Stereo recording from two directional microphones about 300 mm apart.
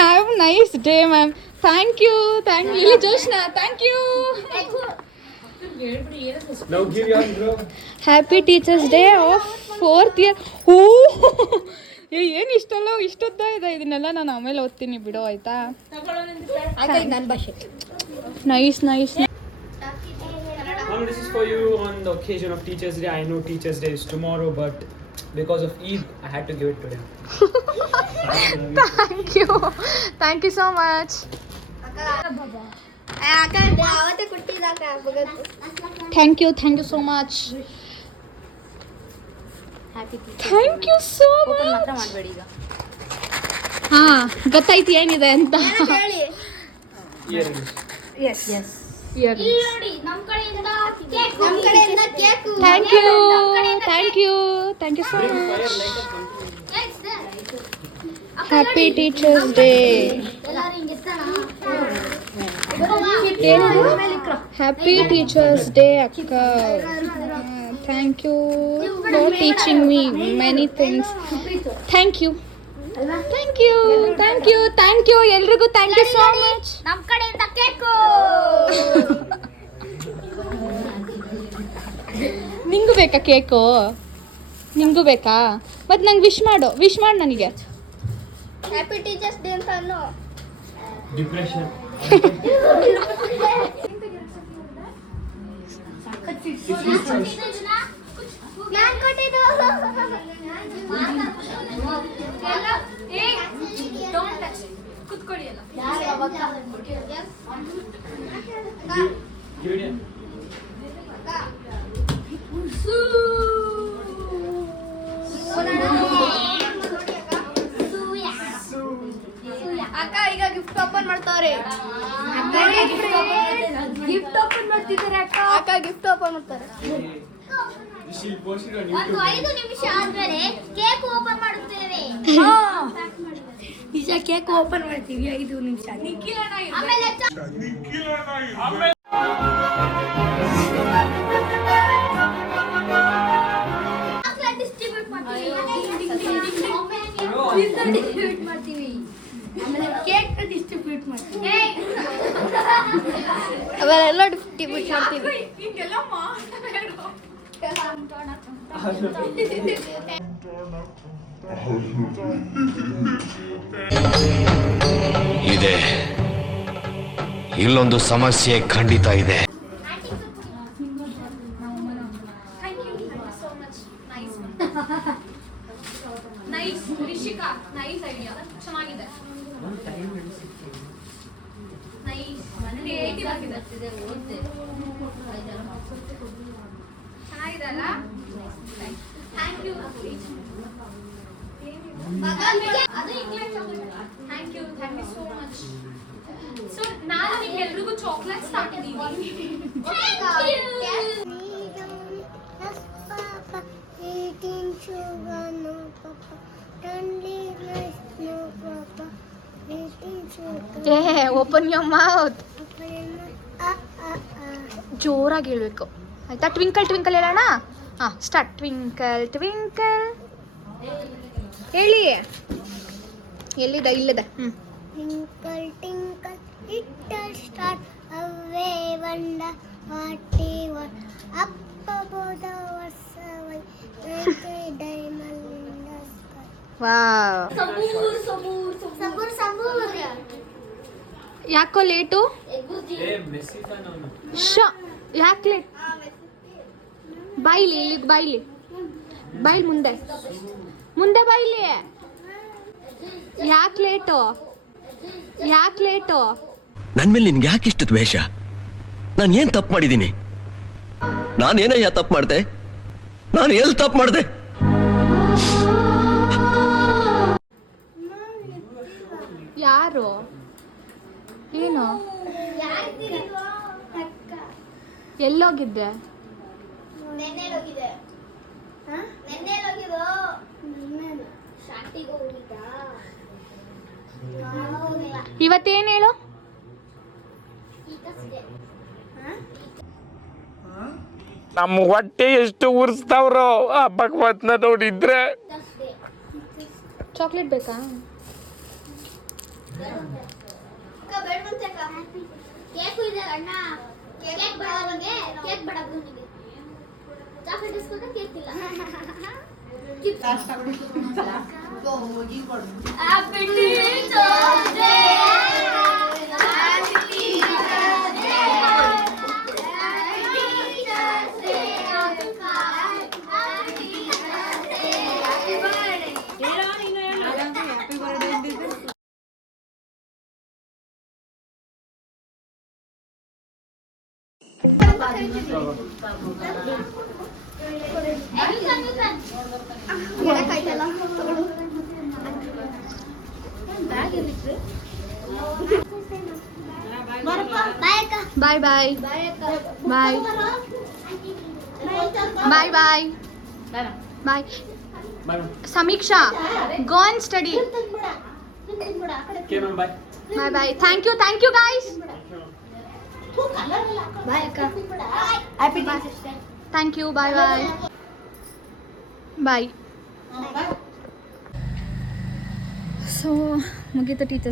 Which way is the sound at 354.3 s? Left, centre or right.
Centre.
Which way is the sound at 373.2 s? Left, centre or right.
Centre.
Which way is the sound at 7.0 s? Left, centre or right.
Centre.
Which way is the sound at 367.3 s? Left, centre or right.
Centre.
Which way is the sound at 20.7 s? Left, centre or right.
Centre.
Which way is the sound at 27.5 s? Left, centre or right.
Centre.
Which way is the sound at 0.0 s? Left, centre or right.
Centre.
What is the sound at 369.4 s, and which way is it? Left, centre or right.
A child's voice, centre.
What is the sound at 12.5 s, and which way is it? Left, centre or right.
A woman's voice, centre.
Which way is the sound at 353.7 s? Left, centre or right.
Centre.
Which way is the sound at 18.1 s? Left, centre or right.
Centre.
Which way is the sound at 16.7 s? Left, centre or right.
Left.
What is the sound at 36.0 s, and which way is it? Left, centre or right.
A woman's voice, centre.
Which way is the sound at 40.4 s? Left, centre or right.
Centre.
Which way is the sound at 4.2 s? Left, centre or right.
Centre.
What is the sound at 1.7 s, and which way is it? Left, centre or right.
A woman's voice, centre.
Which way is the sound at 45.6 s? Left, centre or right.
Centre.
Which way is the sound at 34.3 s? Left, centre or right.
Centre.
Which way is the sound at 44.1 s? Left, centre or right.
Centre.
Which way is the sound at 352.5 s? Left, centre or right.
Centre.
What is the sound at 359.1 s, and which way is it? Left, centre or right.
A child's voice, centre.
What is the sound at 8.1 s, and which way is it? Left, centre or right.
A woman's voice, centre.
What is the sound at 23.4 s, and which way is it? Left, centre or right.
A woman's voice, centre.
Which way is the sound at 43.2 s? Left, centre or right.
Centre.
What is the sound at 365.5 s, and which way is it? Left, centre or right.
A child's voice, centre.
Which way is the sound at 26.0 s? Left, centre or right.
Centre.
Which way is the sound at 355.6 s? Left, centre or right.
Centre.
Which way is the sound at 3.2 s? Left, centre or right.
Centre.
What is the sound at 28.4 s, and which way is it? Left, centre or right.
Speech, centre.